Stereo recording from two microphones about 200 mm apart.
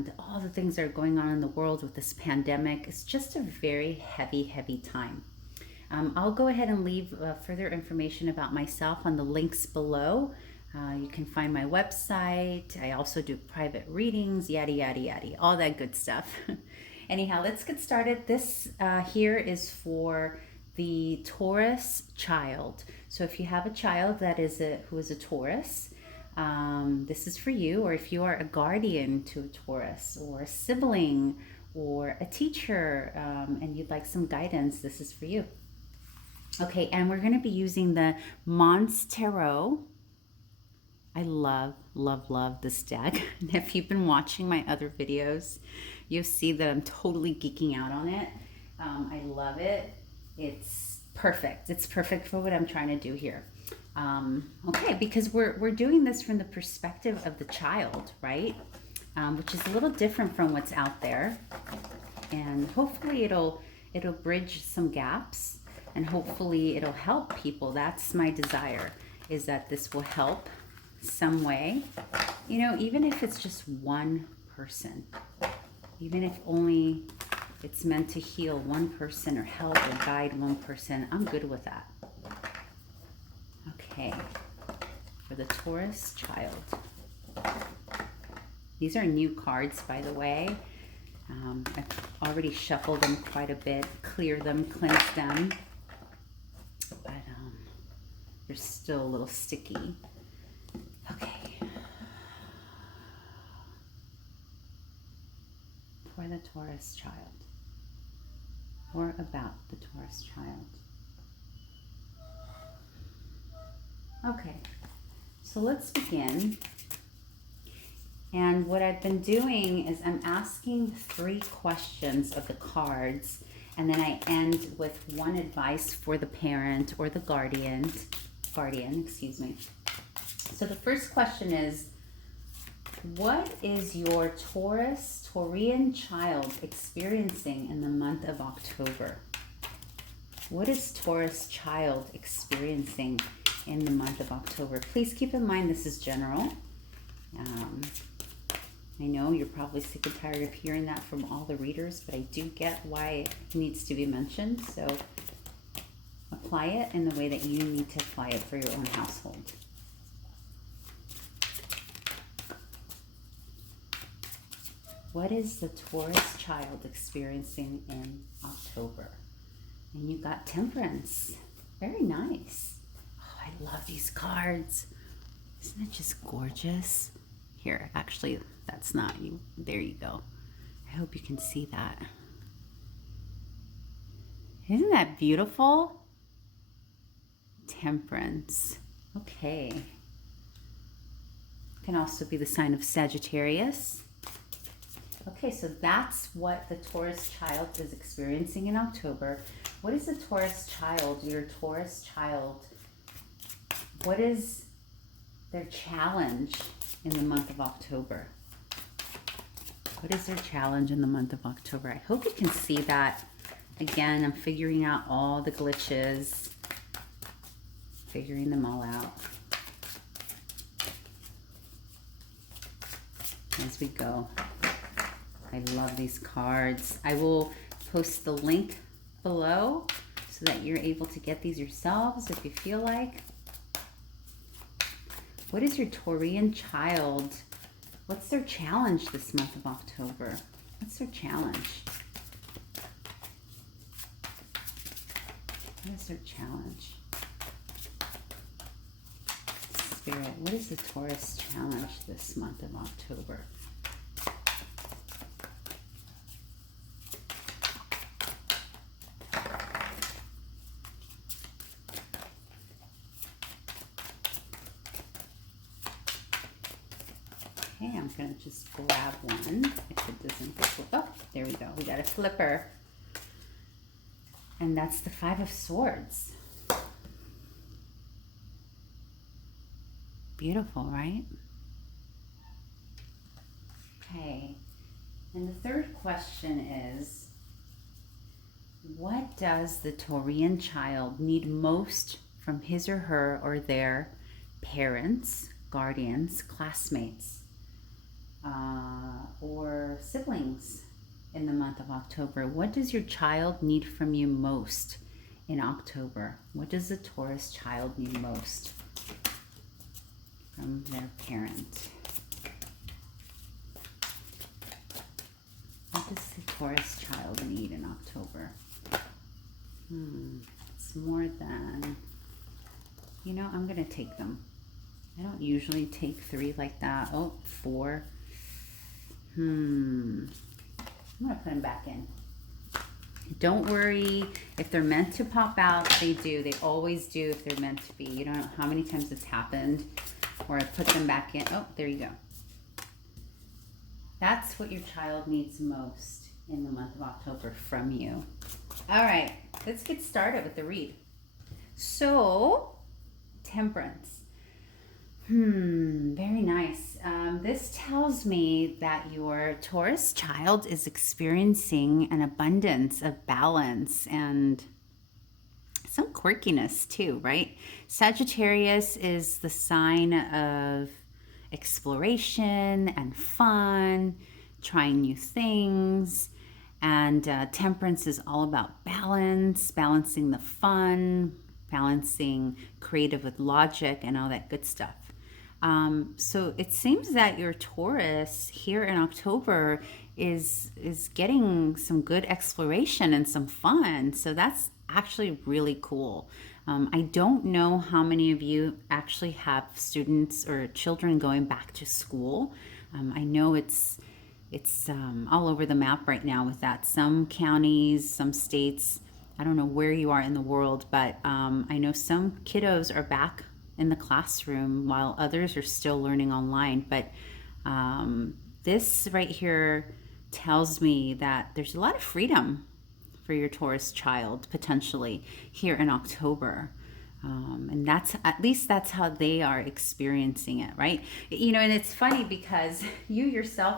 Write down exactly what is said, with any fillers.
all the things that are going on in the world with this pandemic. It's just a very heavy, heavy time. Um, I'll go ahead and leave uh, further information about myself on the links below. Uh, you can find my website. I also do private readings, yada, yada, yada, all that good stuff. Anyhow, let's get started. This uh, here is for the Taurus child. So if you have a child that is a, who is a Taurus, um, this is for you. Or if you are a guardian to a Taurus, or a sibling, or a teacher, um, and you'd like some guidance, this is for you. Okay, and we're going to be using the Mons Tarot. I love, love, love this deck. And if you've been watching my other videos, you'll see that I'm totally geeking out on it. Um, I love it. It's perfect. It's perfect for what I'm trying to do here. Um, okay, because we're, we're doing this from the perspective of the child, right? Um, which is a little different from what's out there. And hopefully it'll, it'll bridge some gaps, and hopefully it'll help people. That's my desire, is that this will help some way, you know, even if it's just one person, even if only it's meant to heal one person or help or guide one person, I'm good with that. Okay, for the Taurus child. These are new cards, by the way. Um, I've already shuffled them quite a bit, cleared them, cleansed them, but um, they're still a little sticky. Okay, for the Taurus child, or about the Taurus child. Okay, so let's begin. And what I've been doing is I'm asking three questions of the cards, and then I end with one advice for the parent or the guardian, guardian, excuse me. So the first question is, what is your Taurus, Taurian child experiencing in the month of October? What is Taurus child experiencing in the month of October? Please keep in mind this is general. Um, I know you're probably sick and tired of hearing that from all the readers, but I do get why it needs to be mentioned. So apply it in the way that you need to apply it for your own household. What is the Taurus child experiencing in October? And you got Temperance. Very nice. Oh, I love these cards. Isn't it just gorgeous? Here, actually, that's not you. There you go. I hope you can see that. Isn't that beautiful? Temperance. Okay. Can also be the sign of Sagittarius. Okay, so that's what the Taurus child is experiencing in October. What is the Taurus child, your Taurus child? What is their challenge in the month of October? What is their challenge in the month of October? I hope you can see that. Again, I'm figuring out all the glitches, figuring them all out. as we go. I love these cards. I will post the link below so that you're able to get these yourselves if you feel like. What is your Taurian child? What's their challenge this month of October? What's their challenge? What is their challenge? Spirit, what is the Taurus challenge this month of October? Okay, I'm going to just grab one if it doesn't get flipped. Oh, there we go. We got a flipper. And that's the Five of Swords. Beautiful, right? Okay. And the third question is, what does the Taurian child need most from his or her or their parents, guardians, classmates, uh, or siblings in the month of October? What does your child need from you most in October? What does the Taurus child need most from their parent? What does the Taurus child need in October? Hmm, it's more than, you know, I'm going to take them. I don't usually take three like that. Oh, four. Hmm. I'm going to put them back in. Don't worry. If they're meant to pop out, they do. They always do if they're meant to be. You don't know how many times it's happened where I put them back in. Oh, there you go. That's what your child needs most in the month of October from you. All right, let's get started with the read. So, Temperance. Hmm, very nice. Um, this tells me that your Taurus child is experiencing an abundance of balance and some quirkiness too, right? Sagittarius is the sign of exploration and fun, trying new things. And uh, Temperance is all about balance, balancing the fun, balancing creative with logic and all that good stuff. Um, so it seems that your Taurus here in October is is getting some good exploration and some fun. So that's actually really cool. Um, I don't know how many of you actually have students or children going back to school. Um, I know it's it's um, all over the map right now with that. Some counties, some states, I don't know where you are in the world, but um, I know some kiddos are back in the classroom while others are still learning online. But um, this right here tells me that there's a lot of freedom for your Taurus child potentially here in October. Um, and that's, at least that's how they are experiencing it, right? You know, and it's funny because you yourself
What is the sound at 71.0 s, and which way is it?
Speech, 50° left (ahead or behind).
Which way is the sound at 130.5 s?
50° left (ahead or behind).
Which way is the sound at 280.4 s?
45° left (ahead or behind).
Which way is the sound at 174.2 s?
55° left (ahead or behind).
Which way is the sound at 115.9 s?
30° left (ahead or behind).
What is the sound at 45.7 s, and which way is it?
Speech, 45° left (ahead or behind).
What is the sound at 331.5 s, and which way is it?
Speech, 50° left (ahead or behind).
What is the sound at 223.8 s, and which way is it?
Speech, 50° left (ahead or behind).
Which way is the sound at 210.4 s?
55° left (ahead or behind).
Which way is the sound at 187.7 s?
40° left (ahead or behind).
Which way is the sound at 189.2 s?
55° left (ahead or behind).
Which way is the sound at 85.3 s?
55° left (ahead or behind).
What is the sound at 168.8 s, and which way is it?
Speech, 50° left (ahead or behind).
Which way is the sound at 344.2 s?
50° left (ahead or behind).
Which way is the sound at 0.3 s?
50° left (ahead or behind).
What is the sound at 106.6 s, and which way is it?
Speech, 50° left (ahead or behind).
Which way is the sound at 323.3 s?
55° left (ahead or behind).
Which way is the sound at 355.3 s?
50° left (ahead or behind).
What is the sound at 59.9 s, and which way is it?
Speech, 55° left (ahead or behind).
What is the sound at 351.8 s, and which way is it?
A woman's voice, 50° left (ahead or behind).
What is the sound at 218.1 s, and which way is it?
Speech, 50° left (ahead or behind).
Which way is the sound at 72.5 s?
50° left (ahead or behind).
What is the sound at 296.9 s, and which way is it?
Speech, 50° left (ahead or behind).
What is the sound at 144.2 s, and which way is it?
Speech, 50° left (ahead or behind).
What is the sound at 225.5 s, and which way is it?
Speech, 55° left (ahead or behind).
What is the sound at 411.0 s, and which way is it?
A woman's voice, 45° left (ahead or behind).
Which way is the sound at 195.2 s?
50° left (ahead or behind).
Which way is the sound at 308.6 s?
30° left (ahead or behind).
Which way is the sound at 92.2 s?
55° left (ahead or behind).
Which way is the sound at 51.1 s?
50° left (ahead or behind).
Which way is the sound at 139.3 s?
30° left (ahead or behind).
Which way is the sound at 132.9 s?
35° left (ahead or behind).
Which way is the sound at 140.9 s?
50° left (ahead or behind).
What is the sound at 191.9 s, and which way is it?
Speech, 50° left (ahead or behind).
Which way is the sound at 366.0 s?
40° left (ahead or behind).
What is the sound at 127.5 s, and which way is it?
Speech, 30° left (ahead or behind).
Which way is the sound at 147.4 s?
30° left (ahead or behind).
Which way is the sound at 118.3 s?
50° left (ahead or behind).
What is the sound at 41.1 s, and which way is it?
Speech, 40° left (ahead or behind).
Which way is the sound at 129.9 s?
35° left (ahead or behind).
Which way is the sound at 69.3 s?
55° left (ahead or behind).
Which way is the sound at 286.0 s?
50° left (ahead or behind).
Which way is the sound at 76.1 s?
55° left (ahead or behind).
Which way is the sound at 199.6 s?
35° left (ahead or behind).